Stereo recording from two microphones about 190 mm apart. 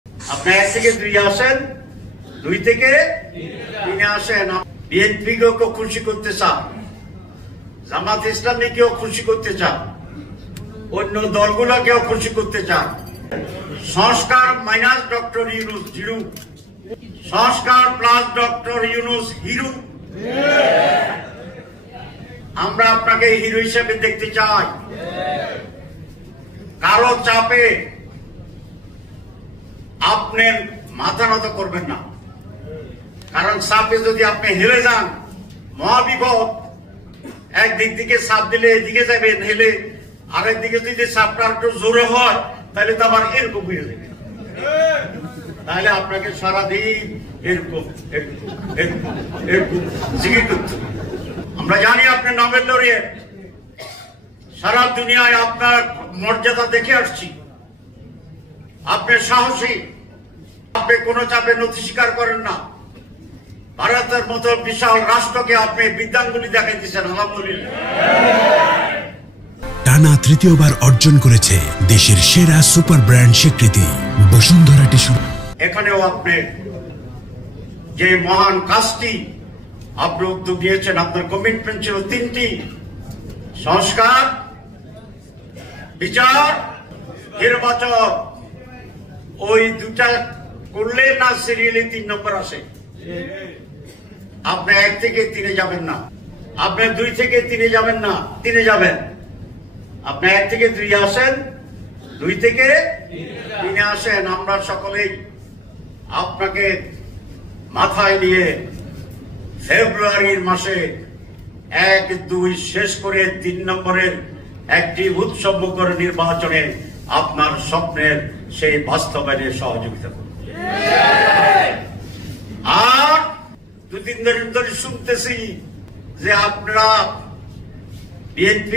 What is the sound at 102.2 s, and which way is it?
A man's voice, 5° right (ahead or behind).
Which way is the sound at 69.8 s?
Centre (ahead or behind).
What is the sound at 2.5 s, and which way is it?
A man's voice, 5° right (ahead or behind).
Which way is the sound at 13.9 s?
5° right (ahead or behind).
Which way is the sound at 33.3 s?
10° right (ahead or behind).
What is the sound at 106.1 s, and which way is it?
A man's voice, 10° right (ahead or behind).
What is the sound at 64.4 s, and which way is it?
A man's voice, 10° right (ahead or behind).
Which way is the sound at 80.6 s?
10° right (ahead or behind).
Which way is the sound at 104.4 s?
10° right (ahead or behind).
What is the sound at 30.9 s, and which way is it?
A man's voice, 10° right (ahead or behind).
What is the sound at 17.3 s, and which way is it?
A man's voice, 5° right (ahead or behind).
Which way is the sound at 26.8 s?
10° right (ahead or behind).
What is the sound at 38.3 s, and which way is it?
A man's voice, 5° right (ahead or behind).